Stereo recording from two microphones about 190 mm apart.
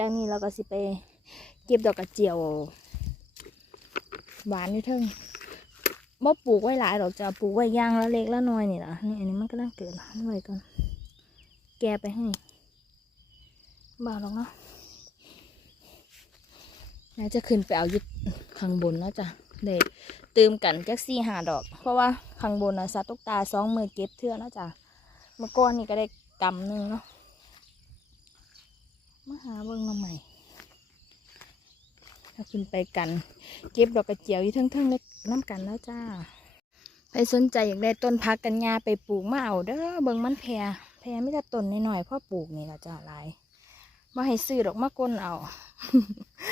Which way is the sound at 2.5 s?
30° left (ahead or behind).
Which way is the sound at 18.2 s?
20° left (ahead or behind).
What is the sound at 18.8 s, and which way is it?
Speech, 30° left (ahead or behind).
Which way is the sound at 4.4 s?
25° left (ahead or behind).